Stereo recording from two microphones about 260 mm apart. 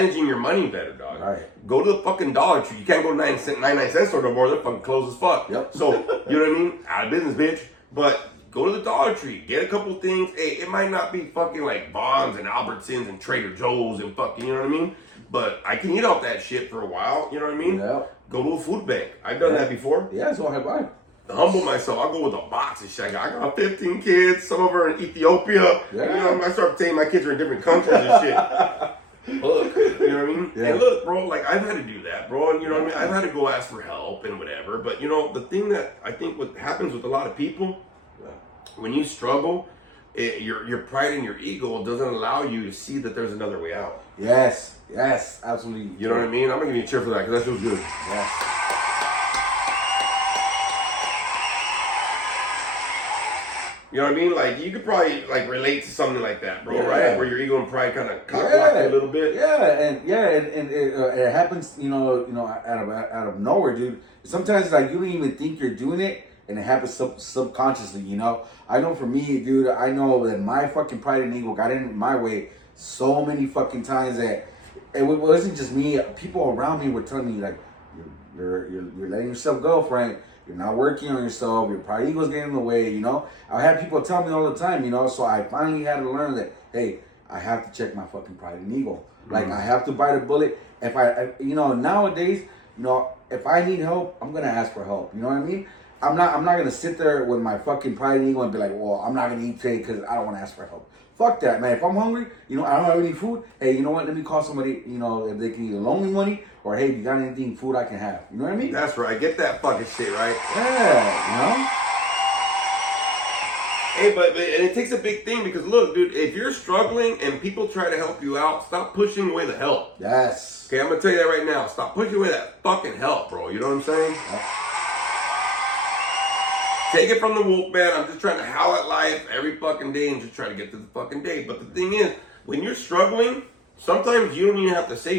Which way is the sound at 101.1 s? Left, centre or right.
Centre.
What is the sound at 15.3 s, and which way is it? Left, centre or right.
Speech, centre.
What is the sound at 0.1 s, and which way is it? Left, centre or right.
Speech, centre.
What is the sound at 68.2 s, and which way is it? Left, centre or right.
Speech, centre.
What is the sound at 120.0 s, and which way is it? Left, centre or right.
Speech, centre.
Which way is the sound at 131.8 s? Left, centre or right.
Centre.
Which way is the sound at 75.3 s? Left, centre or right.
Centre.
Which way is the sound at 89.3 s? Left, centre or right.
Centre.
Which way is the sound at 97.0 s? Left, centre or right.
Centre.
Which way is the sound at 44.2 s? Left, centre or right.
Centre.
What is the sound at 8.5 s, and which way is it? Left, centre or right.
Speech, centre.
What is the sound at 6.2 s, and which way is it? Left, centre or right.
Speech, centre.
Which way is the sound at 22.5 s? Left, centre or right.
Centre.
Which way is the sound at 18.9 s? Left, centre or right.
Centre.